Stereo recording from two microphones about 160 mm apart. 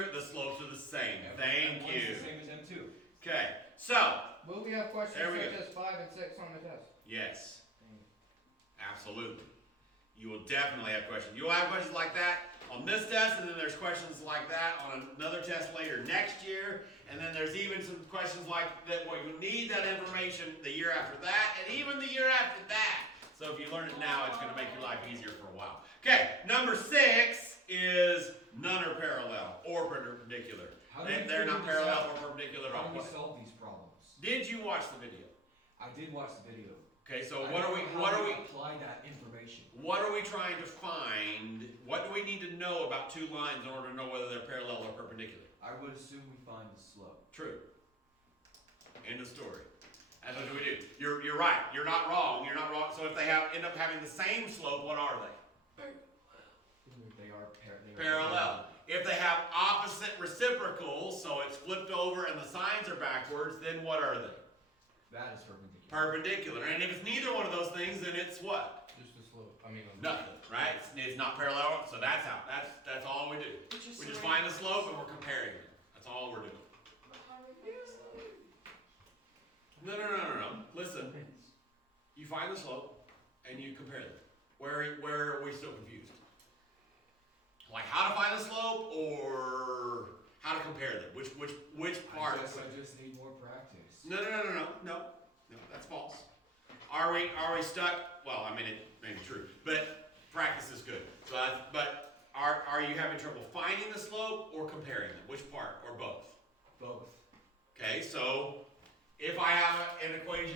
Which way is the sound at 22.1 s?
Centre (ahead or behind).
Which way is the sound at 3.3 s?
10° left (ahead or behind).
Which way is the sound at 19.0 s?
20° left (ahead or behind).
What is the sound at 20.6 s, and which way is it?
A man's voice, 5° left (ahead or behind).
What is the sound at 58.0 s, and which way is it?
A man's voice, centre (ahead or behind).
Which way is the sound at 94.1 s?
Centre (ahead or behind).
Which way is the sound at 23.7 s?
Centre (ahead or behind).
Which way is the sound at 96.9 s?
Centre (ahead or behind).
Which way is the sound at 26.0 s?
5° left (ahead or behind).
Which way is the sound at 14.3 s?
15° left (ahead or behind).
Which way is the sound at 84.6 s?
5° left (ahead or behind).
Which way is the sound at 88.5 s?
Centre (ahead or behind).